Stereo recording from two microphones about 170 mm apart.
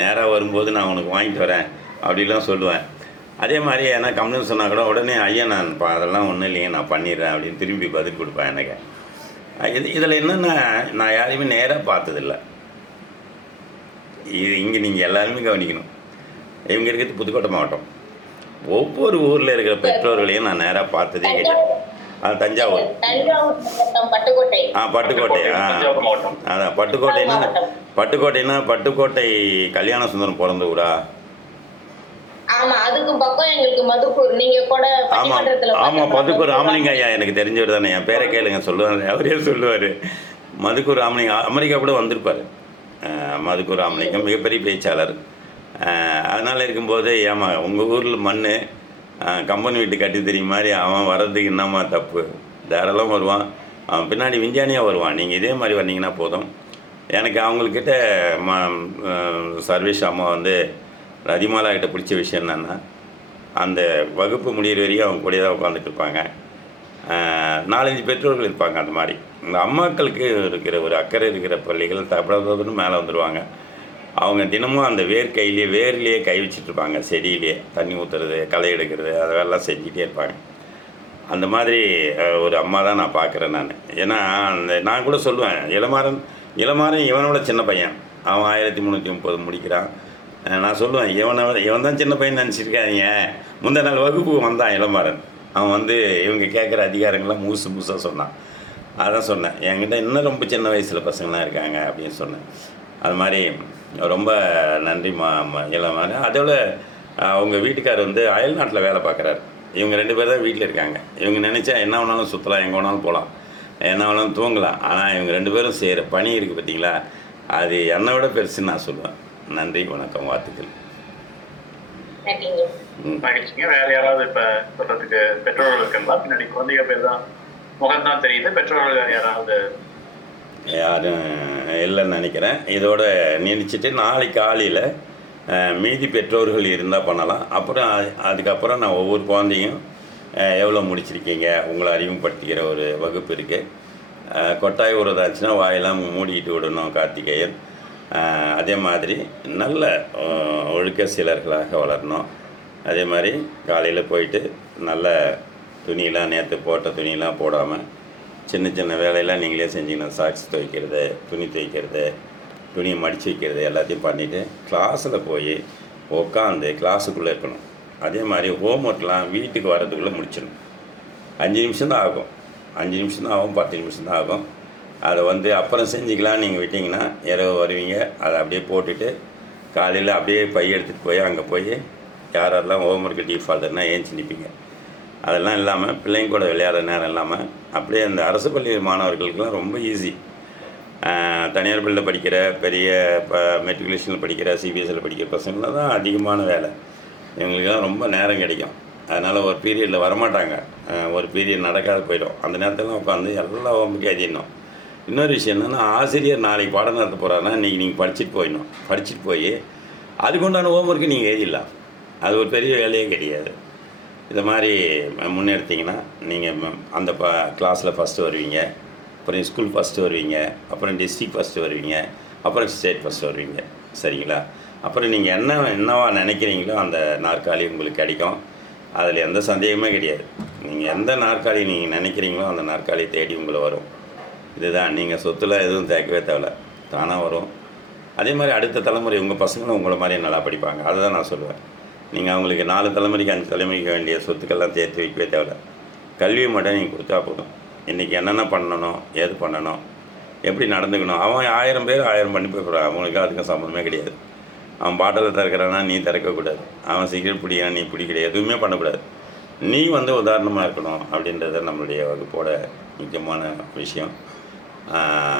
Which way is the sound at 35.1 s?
15° right (ahead or behind).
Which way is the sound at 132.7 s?
20° right (ahead or behind).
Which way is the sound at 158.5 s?
10° right (ahead or behind).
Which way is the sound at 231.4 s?
25° right (ahead or behind).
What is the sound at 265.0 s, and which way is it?
Speech, 20° right (ahead or behind).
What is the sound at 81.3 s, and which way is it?
Speech, 10° right (ahead or behind).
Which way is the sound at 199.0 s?
20° right (ahead or behind).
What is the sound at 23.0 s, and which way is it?
A woman's voice, 25° left (ahead or behind).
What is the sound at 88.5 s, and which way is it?
Speech, 35° right (ahead or behind).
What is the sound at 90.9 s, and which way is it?
Speech, 30° right (ahead or behind).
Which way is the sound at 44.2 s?
15° right (ahead or behind).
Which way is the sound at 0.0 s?
30° right (ahead or behind).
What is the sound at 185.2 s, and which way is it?
A man's voice, 15° right (ahead or behind).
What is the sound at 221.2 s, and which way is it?
Speech, 25° right (ahead or behind).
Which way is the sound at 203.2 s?
40° right (ahead or behind).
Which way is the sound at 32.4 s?
20° left (ahead or behind).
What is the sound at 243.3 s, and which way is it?
A man's voice, 15° right (ahead or behind).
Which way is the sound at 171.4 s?
15° right (ahead or behind).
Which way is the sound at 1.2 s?
20° right (ahead or behind).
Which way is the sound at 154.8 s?
20° right (ahead or behind).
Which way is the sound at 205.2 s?
20° right (ahead or behind).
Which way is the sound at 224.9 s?
20° right (ahead or behind).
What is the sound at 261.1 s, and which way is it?
Speech, 20° right (ahead or behind).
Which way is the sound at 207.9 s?
20° right (ahead or behind).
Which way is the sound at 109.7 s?
30° right (ahead or behind).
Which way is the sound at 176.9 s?
15° right (ahead or behind).